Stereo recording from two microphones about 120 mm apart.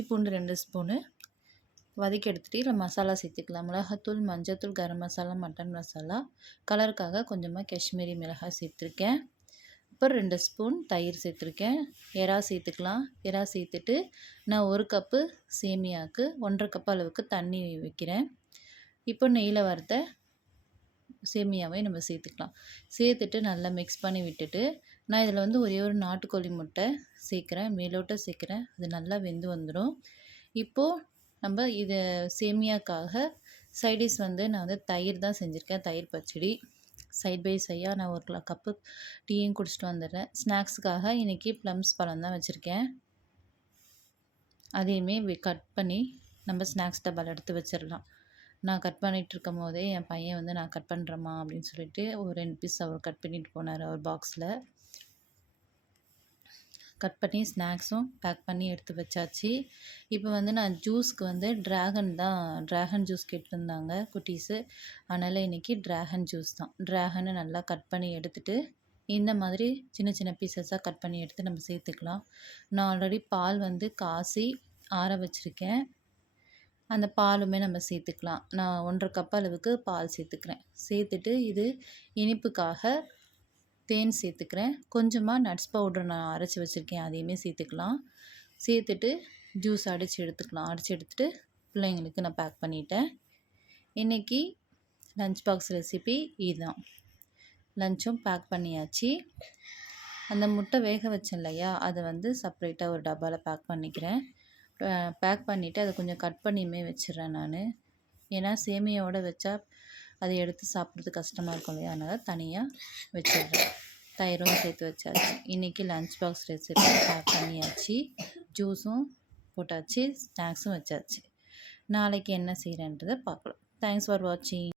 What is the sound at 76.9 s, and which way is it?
Speech, 55° right (ahead or behind).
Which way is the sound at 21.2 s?
50° right (ahead or behind).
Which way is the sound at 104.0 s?
50° right (ahead or behind).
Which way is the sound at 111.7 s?
35° right (ahead or behind).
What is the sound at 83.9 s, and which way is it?
Speech, 40° right (ahead or behind).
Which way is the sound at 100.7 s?
50° right (ahead or behind).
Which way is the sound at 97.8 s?
45° right (ahead or behind).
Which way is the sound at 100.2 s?
40° right (ahead or behind).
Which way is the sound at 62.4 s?
45° right (ahead or behind).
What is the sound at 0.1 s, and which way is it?
Speech, 50° right (ahead or behind).